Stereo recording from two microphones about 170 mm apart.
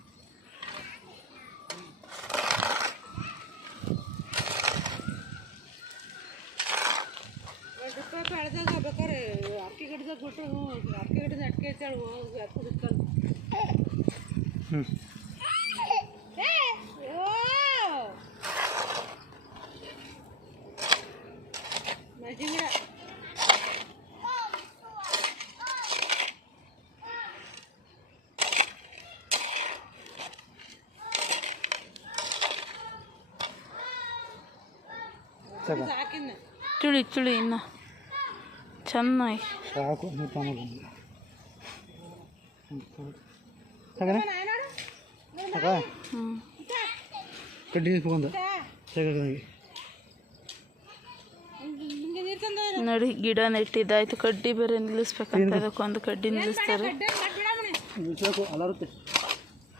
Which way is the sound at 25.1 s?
25° right (ahead or behind).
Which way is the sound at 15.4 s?
60° right (ahead or behind).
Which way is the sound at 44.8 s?
55° right (ahead or behind).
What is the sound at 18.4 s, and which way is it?
Mechanisms, 15° right (ahead or behind).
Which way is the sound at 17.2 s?
50° right (ahead or behind).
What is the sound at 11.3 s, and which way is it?
Speech, 75° right (ahead or behind).